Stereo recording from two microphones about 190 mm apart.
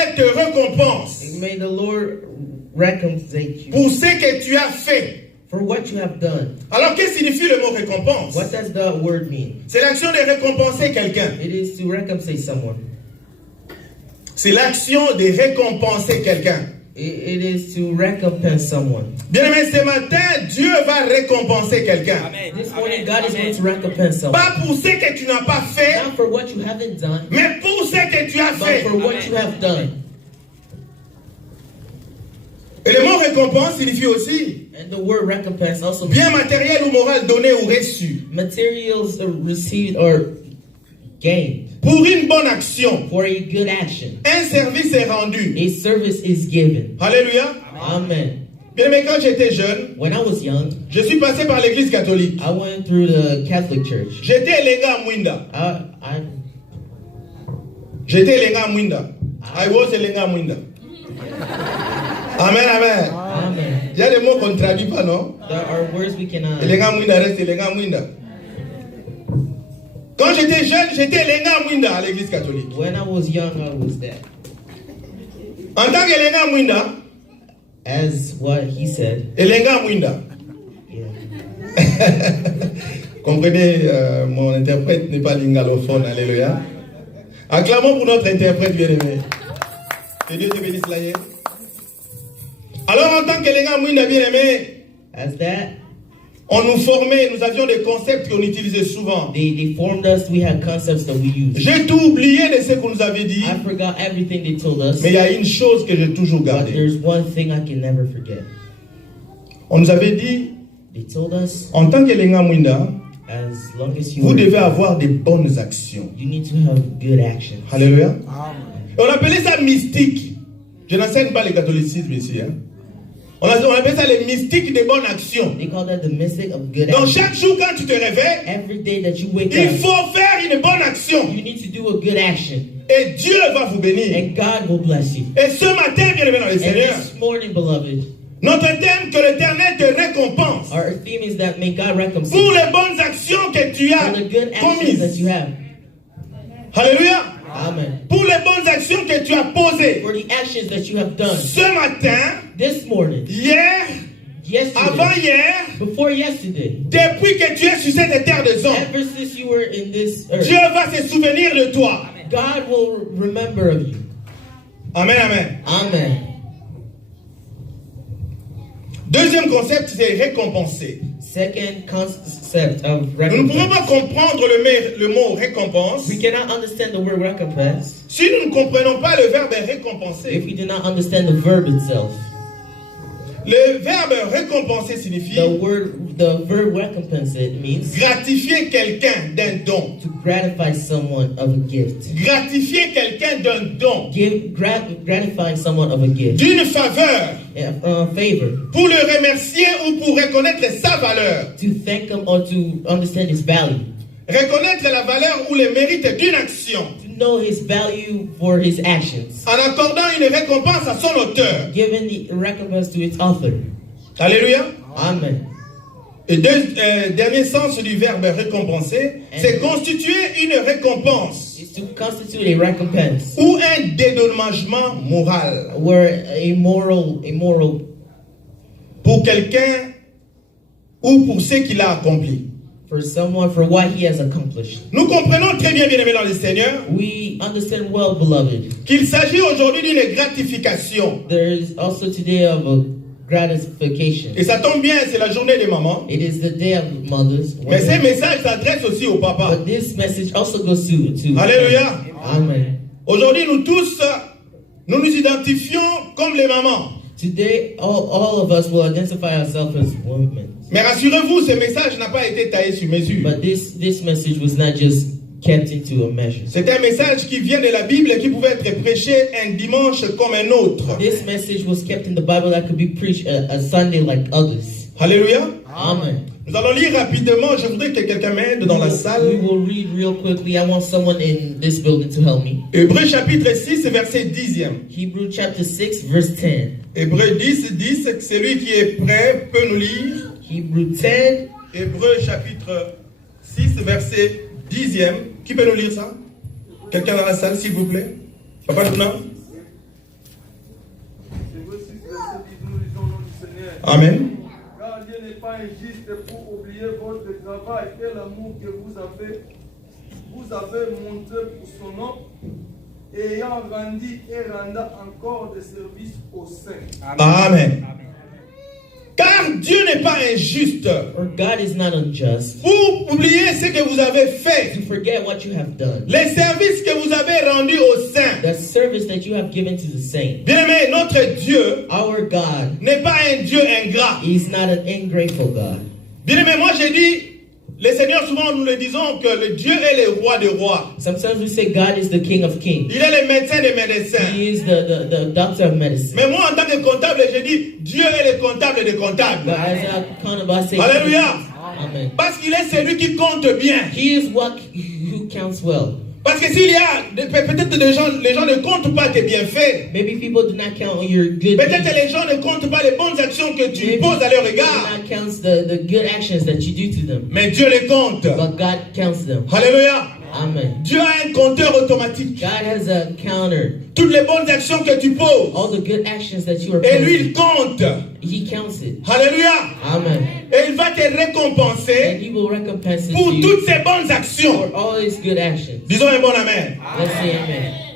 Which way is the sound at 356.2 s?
30° left (ahead or behind).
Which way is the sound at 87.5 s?
40° left (ahead or behind).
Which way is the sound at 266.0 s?
40° left (ahead or behind).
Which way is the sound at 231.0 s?
40° left (ahead or behind).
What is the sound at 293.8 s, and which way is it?
A man's voice, 40° left (ahead or behind).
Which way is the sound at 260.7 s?
40° left (ahead or behind).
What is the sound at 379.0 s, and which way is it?
A man's voice, 35° left (ahead or behind).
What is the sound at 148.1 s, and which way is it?
Speech, 40° left (ahead or behind).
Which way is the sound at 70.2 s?
40° left (ahead or behind).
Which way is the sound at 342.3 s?
40° left (ahead or behind).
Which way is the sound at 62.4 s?
40° left (ahead or behind).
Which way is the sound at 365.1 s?
35° left (ahead or behind).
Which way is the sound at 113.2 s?
40° left (ahead or behind).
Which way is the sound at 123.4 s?
40° left (ahead or behind).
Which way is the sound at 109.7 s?
40° left (ahead or behind).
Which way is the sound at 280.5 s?
40° left (ahead or behind).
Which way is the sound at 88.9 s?
5° right (ahead or behind).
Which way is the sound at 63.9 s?
40° left (ahead or behind).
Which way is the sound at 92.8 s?
40° left (ahead or behind).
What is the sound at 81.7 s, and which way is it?
Chuckle, 40° left (ahead or behind).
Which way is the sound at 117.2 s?
40° left (ahead or behind).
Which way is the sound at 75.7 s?
40° left (ahead or behind).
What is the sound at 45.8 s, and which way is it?
A man's voice, 40° left (ahead or behind).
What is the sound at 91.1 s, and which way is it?
Speech, 5° right (ahead or behind).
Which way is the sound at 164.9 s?
40° left (ahead or behind).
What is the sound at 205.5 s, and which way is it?
A man's voice, 40° left (ahead or behind).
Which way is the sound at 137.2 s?
40° left (ahead or behind).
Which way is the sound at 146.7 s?
40° left (ahead or behind).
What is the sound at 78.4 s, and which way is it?
A man's voice, 40° left (ahead or behind).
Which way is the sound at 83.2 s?
40° left (ahead or behind).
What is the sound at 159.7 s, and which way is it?
Speech, 40° left (ahead or behind).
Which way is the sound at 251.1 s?
40° left (ahead or behind).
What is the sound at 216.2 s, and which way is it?
A man's voice, 40° left (ahead or behind).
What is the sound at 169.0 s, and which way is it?
Speech, 40° left (ahead or behind).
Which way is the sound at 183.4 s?
40° left (ahead or behind).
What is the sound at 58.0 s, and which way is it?
A man's voice, 40° left (ahead or behind).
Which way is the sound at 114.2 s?
40° left (ahead or behind).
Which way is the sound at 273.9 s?
40° left (ahead or behind).